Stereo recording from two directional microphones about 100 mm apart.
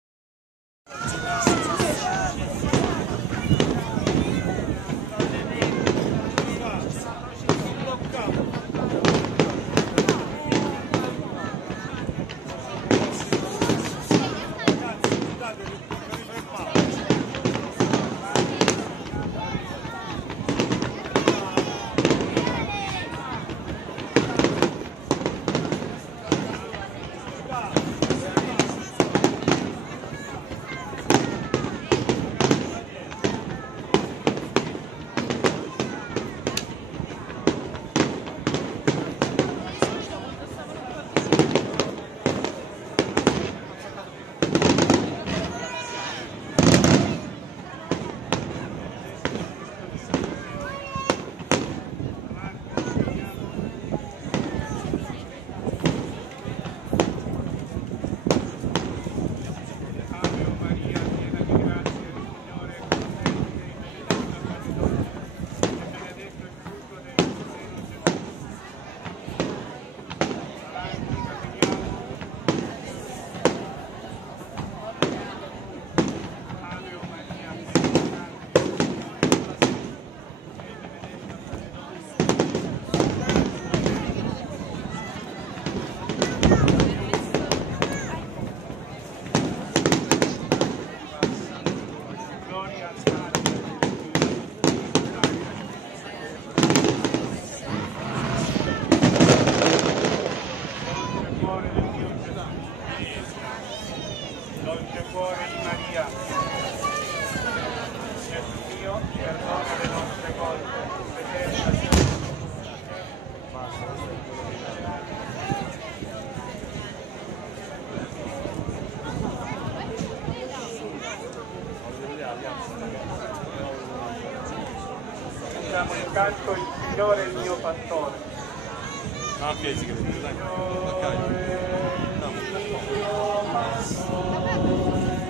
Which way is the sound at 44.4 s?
25° right (ahead or behind).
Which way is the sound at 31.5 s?
10° right (ahead or behind).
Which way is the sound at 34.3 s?
5° right (ahead or behind).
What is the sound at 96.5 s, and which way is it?
Fireworks, 15° right (ahead or behind).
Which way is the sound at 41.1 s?
15° right (ahead or behind).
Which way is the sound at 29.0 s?
25° right (ahead or behind).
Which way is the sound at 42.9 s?
25° right (ahead or behind).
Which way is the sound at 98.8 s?
20° right (ahead or behind).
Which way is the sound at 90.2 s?
20° right (ahead or behind).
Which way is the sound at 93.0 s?
20° right (ahead or behind).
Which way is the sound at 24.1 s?
15° right (ahead or behind).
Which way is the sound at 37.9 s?
10° right (ahead or behind).